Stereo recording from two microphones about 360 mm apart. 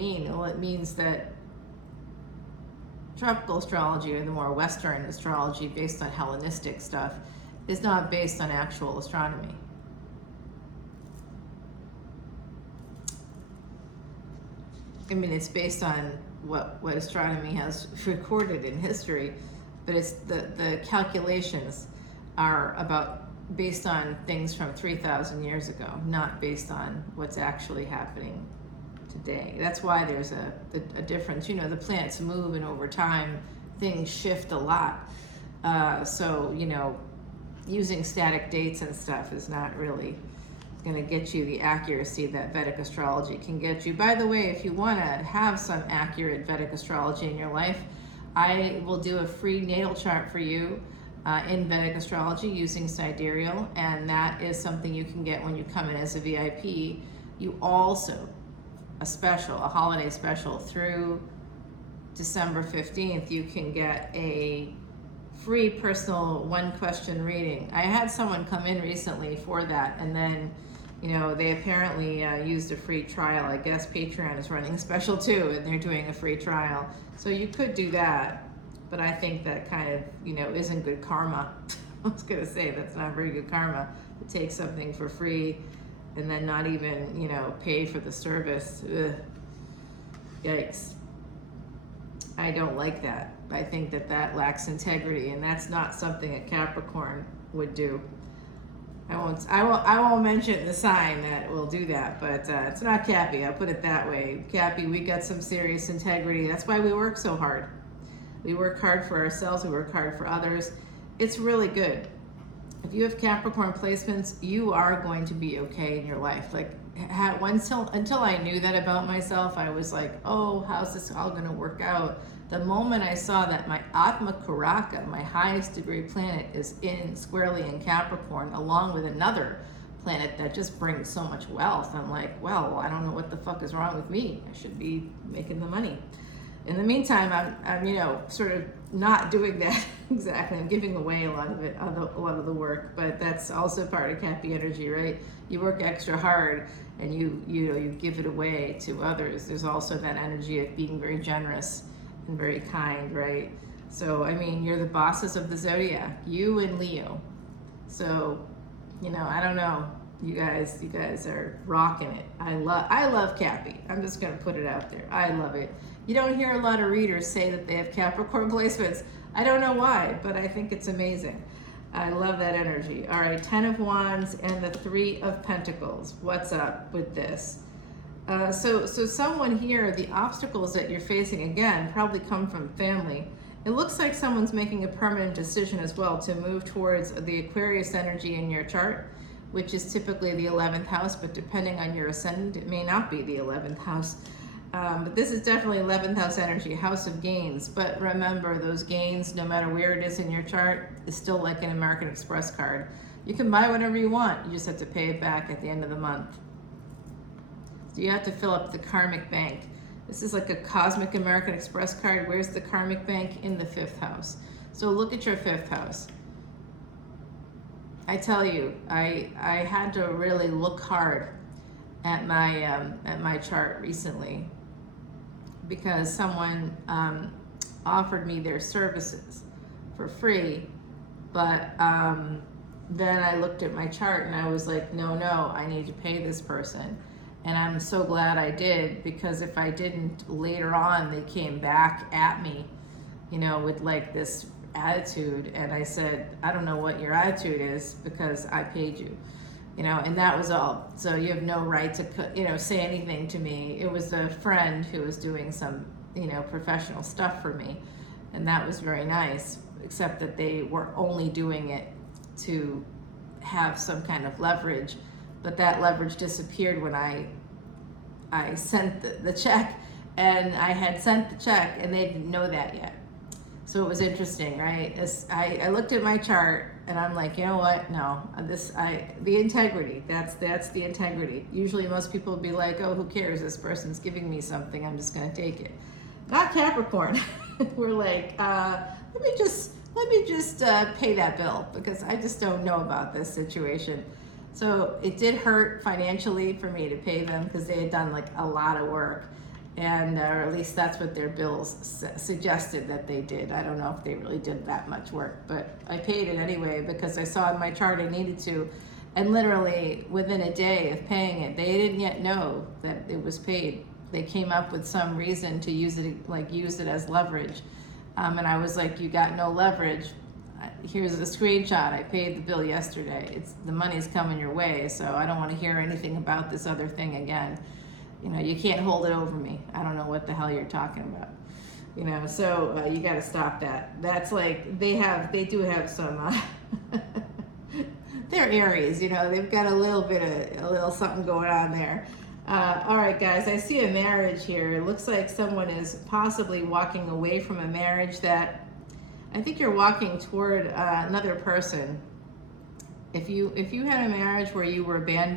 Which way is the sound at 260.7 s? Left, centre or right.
Centre.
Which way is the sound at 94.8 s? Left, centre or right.
Centre.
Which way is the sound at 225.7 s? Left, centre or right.
Centre.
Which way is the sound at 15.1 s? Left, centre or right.
Centre.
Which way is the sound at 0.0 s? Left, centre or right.
Centre.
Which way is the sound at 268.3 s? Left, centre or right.
Centre.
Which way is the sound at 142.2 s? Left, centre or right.
Centre.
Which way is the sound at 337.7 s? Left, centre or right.
Centre.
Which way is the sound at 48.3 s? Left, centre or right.
Centre.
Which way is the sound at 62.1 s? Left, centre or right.
Centre.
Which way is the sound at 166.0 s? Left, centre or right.
Centre.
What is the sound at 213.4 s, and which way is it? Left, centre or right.
A woman's voice, centre.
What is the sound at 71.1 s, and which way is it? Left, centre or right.
Speech, centre.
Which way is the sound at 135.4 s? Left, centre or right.
Centre.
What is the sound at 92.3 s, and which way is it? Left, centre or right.
Speech, centre.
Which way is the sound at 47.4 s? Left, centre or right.
Centre.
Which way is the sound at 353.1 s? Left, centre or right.
Centre.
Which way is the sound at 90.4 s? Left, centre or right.
Centre.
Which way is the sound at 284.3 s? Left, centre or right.
Centre.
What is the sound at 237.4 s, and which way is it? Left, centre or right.
Speech, centre.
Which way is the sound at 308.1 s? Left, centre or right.
Centre.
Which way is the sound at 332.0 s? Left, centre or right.
Centre.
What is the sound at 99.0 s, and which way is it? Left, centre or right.
A woman's voice, centre.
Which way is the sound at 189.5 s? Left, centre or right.
Centre.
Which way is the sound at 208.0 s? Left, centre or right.
Centre.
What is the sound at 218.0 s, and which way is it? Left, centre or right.
Speech, centre.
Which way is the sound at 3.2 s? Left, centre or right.
Centre.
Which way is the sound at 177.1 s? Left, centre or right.
Centre.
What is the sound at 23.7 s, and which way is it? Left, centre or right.
A woman's voice, centre.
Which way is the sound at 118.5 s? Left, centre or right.
Centre.